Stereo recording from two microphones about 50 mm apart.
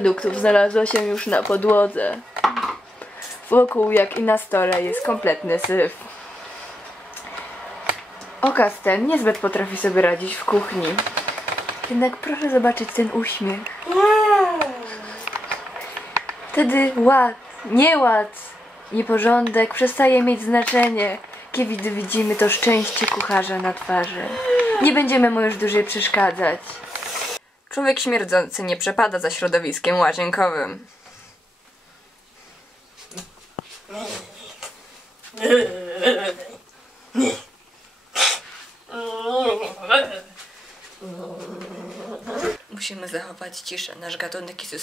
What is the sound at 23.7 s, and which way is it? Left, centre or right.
Speech, left.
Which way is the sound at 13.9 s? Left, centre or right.
Centre.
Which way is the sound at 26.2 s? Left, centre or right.
Left.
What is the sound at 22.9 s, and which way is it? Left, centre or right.
Speech, left.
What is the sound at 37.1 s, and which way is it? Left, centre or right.
Hiccup, centre.